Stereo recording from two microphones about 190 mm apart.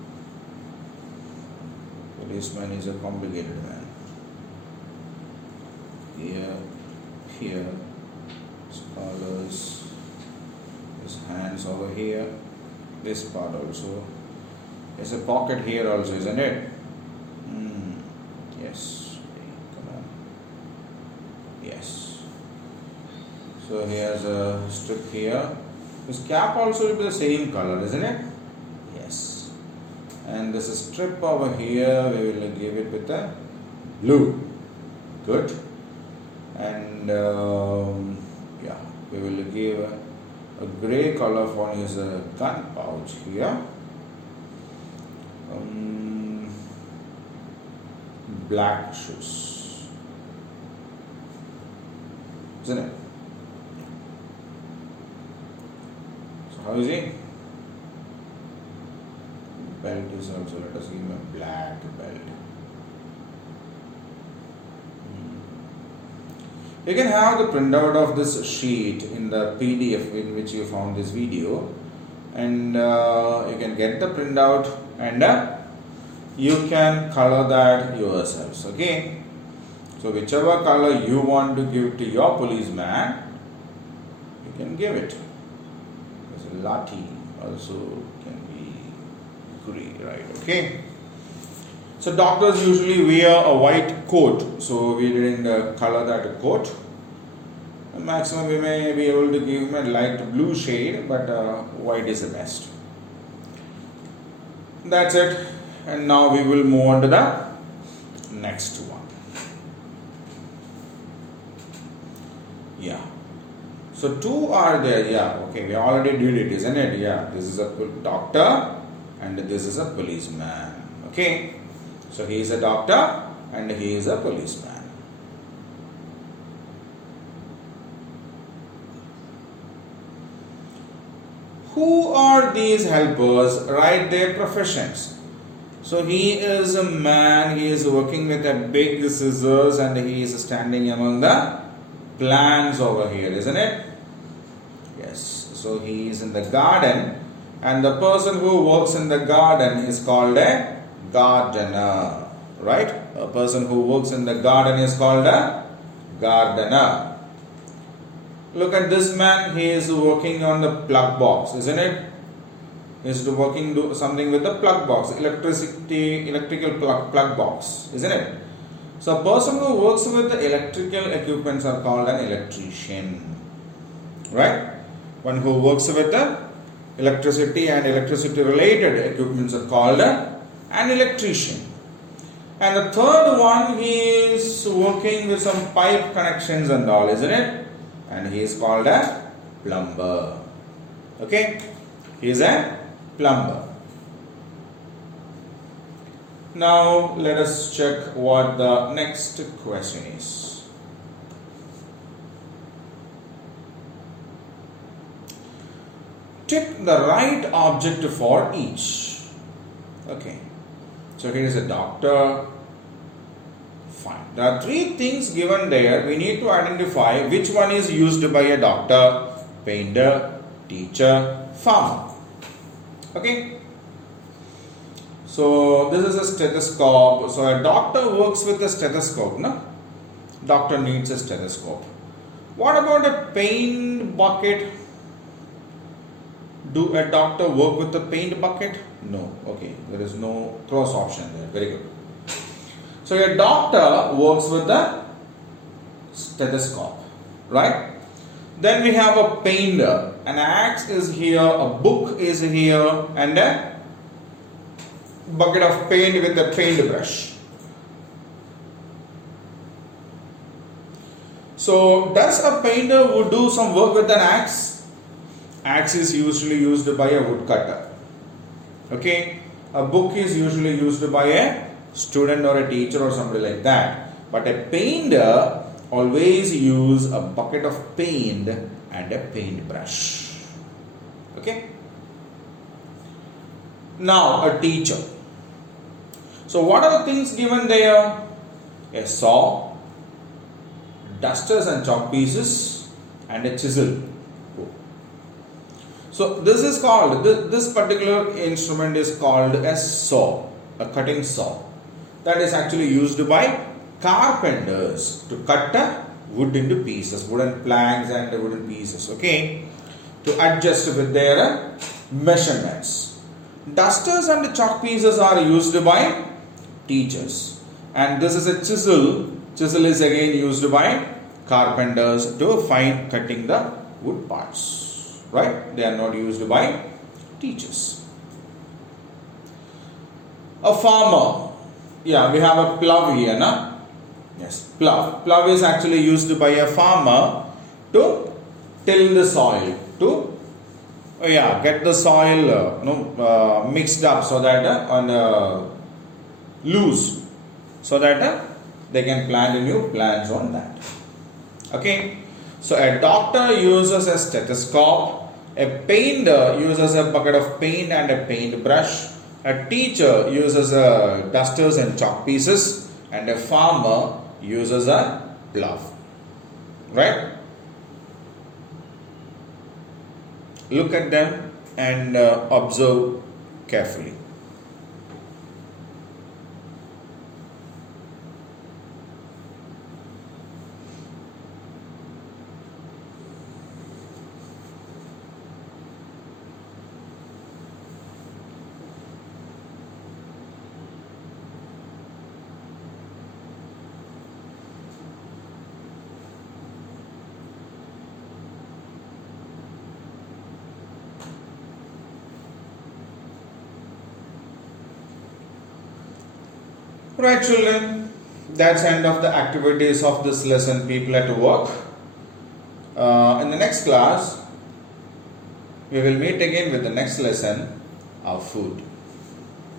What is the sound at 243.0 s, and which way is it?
A man's voice, 30° right (ahead or behind).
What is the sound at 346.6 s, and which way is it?
A man's voice, 35° right (ahead or behind).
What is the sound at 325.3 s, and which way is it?
A man's voice, 35° right (ahead or behind).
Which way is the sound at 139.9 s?
40° right (ahead or behind).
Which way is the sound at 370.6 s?
45° right (ahead or behind).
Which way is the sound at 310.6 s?
40° right (ahead or behind).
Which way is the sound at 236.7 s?
40° right (ahead or behind).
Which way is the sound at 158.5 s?
40° right (ahead or behind).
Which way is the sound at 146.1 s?
40° right (ahead or behind).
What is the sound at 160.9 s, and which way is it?
A man's voice, 40° right (ahead or behind).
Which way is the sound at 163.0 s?
40° right (ahead or behind).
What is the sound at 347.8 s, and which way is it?
A man's voice, 45° right (ahead or behind).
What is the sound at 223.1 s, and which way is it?
A man's voice, 35° right (ahead or behind).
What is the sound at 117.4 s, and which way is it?
Mantra, 40° right (ahead or behind).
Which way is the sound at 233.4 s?
40° right (ahead or behind).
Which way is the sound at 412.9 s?
45° right (ahead or behind).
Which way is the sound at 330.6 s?
35° right (ahead or behind).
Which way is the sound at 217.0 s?
40° right (ahead or behind).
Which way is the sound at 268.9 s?
40° right (ahead or behind).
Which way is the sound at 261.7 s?
45° right (ahead or behind).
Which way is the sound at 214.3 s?
40° right (ahead or behind).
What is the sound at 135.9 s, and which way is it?
Mantra, 40° right (ahead or behind).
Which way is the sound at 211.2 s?
40° right (ahead or behind).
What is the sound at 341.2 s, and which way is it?
A man's voice, 45° right (ahead or behind).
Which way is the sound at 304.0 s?
40° right (ahead or behind).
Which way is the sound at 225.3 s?
40° right (ahead or behind).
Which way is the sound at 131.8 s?
35° right (ahead or behind).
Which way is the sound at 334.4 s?
35° right (ahead or behind).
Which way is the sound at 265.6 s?
40° right (ahead or behind).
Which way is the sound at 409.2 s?
45° right (ahead or behind).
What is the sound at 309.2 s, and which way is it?
Speech, 40° right (ahead or behind).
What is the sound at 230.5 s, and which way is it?
A man's voice, 40° right (ahead or behind).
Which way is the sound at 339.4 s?
40° right (ahead or behind).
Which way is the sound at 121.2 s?
40° right (ahead or behind).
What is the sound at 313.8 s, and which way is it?
Speech, 40° right (ahead or behind).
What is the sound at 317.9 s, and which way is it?
Speech, 35° right (ahead or behind).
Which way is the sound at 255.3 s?
40° right (ahead or behind).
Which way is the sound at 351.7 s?
40° right (ahead or behind).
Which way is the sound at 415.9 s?
45° right (ahead or behind).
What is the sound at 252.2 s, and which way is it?
A man's voice, 40° right (ahead or behind).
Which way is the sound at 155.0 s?
35° right (ahead or behind).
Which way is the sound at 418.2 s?
50° right (ahead or behind).